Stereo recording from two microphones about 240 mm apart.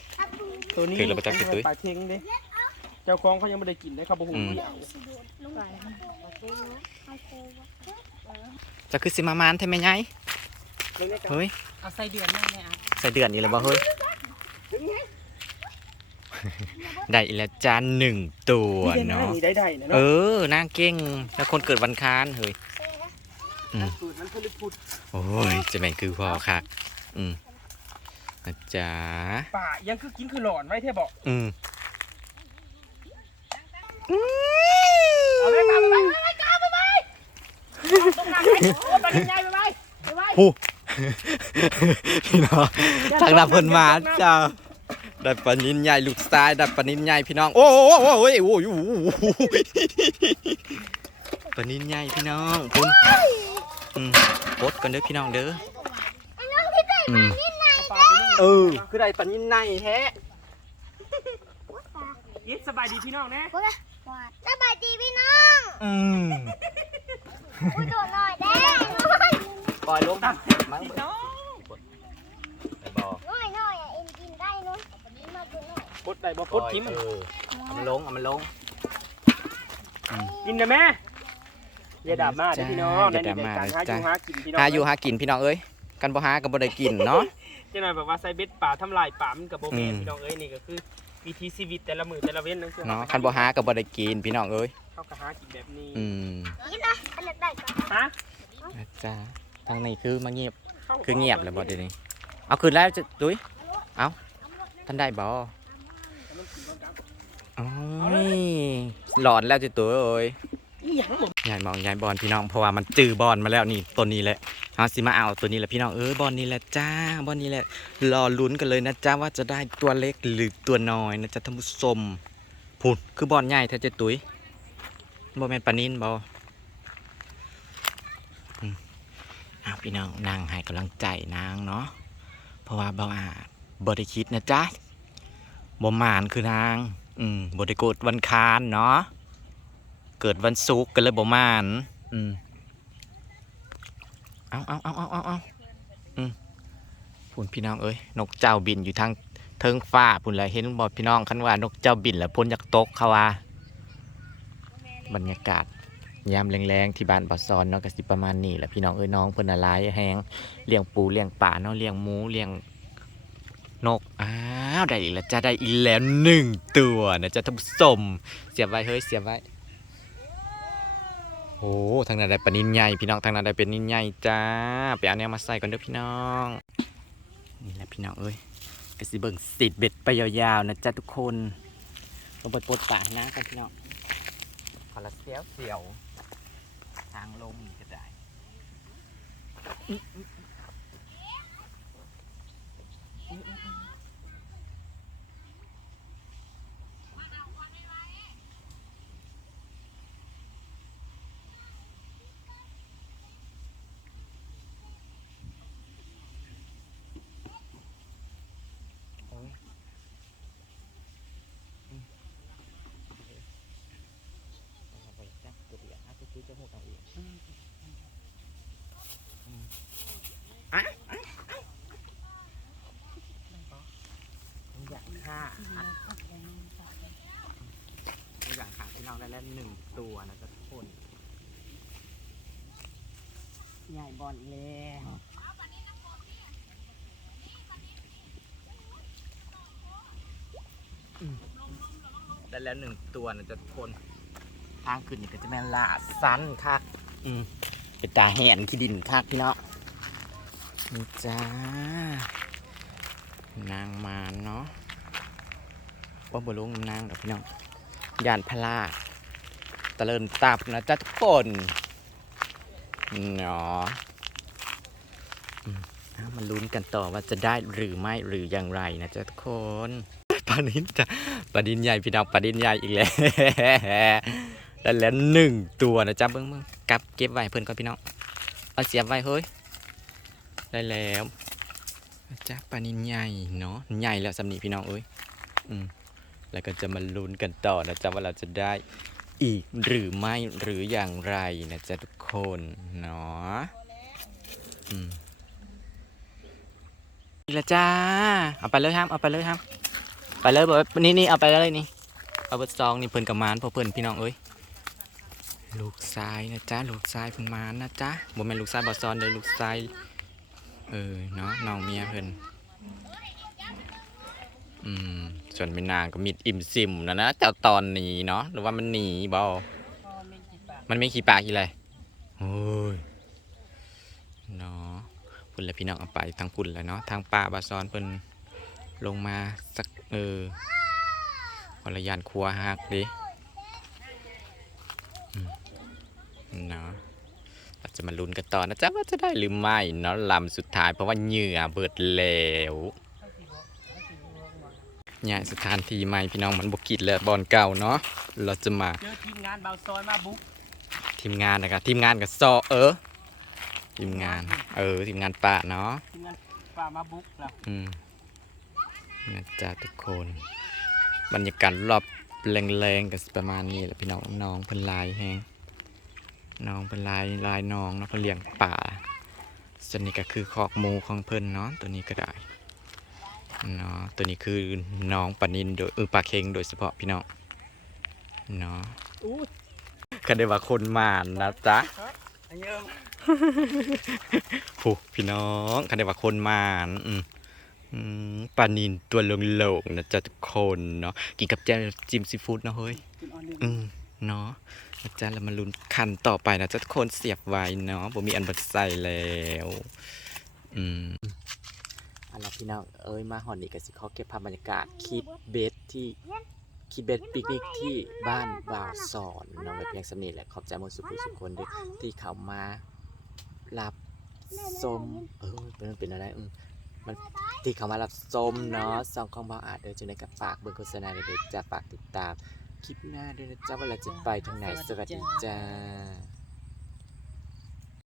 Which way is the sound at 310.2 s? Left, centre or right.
Centre.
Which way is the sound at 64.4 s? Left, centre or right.
Centre.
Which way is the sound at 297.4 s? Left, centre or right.
Centre.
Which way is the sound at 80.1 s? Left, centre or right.
Centre.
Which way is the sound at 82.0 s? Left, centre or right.
Centre.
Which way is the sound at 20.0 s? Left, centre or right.
Centre.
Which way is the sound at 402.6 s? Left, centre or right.
Centre.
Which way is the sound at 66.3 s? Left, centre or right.
Centre.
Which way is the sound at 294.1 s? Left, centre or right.
Left.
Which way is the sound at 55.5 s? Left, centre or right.
Centre.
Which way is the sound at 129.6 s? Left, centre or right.
Centre.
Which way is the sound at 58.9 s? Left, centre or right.
Centre.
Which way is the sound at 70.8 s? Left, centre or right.
Centre.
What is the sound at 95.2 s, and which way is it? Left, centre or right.
Speech, centre.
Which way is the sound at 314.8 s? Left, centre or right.
Centre.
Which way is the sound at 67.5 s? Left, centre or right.
Centre.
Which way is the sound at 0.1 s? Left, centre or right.
Left.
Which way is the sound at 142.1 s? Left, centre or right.
Centre.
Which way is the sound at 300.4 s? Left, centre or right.
Centre.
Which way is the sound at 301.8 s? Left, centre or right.
Centre.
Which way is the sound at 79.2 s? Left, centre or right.
Centre.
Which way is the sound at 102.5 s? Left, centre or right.
Centre.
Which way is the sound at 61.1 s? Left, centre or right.
Centre.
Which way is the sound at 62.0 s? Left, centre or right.
Centre.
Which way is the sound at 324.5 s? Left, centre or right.
Centre.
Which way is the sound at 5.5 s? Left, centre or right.
Left.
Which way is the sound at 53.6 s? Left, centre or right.
Centre.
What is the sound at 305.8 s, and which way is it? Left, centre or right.
Speech, centre.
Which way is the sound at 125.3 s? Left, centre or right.
Centre.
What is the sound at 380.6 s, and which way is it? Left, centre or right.
Speech, centre.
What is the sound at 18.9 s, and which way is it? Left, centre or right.
Speech, left.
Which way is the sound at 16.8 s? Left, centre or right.
Centre.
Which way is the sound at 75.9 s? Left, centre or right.
Centre.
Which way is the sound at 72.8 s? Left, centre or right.
Centre.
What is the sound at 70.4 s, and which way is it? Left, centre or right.
Speech, centre.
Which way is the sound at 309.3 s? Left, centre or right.
Centre.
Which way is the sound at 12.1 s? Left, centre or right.
Centre.